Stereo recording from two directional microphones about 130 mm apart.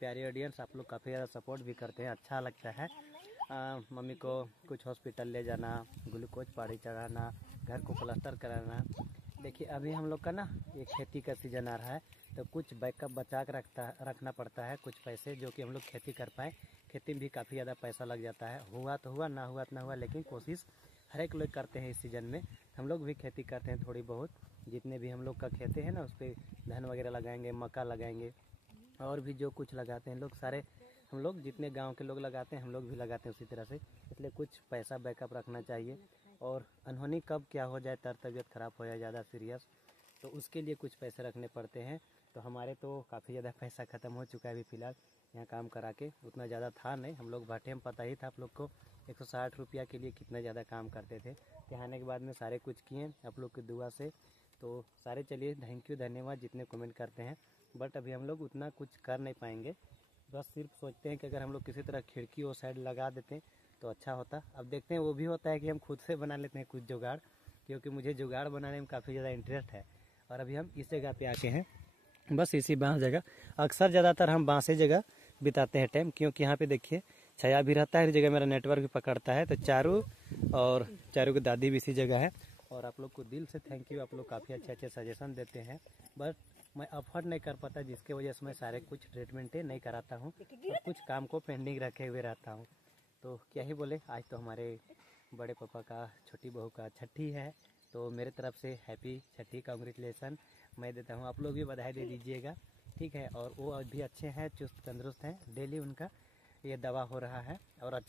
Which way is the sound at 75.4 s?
15° right (ahead or behind).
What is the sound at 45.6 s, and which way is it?
Speech, 10° left (ahead or behind).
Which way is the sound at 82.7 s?
20° left (ahead or behind).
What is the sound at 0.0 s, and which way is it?
Speech, 10° left (ahead or behind).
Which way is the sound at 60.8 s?
15° left (ahead or behind).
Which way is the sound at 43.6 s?
10° left (ahead or behind).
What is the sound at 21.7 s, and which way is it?
Speech, 15° left (ahead or behind).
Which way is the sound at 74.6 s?
25° right (ahead or behind).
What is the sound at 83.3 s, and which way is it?
Speech, 10° left (ahead or behind).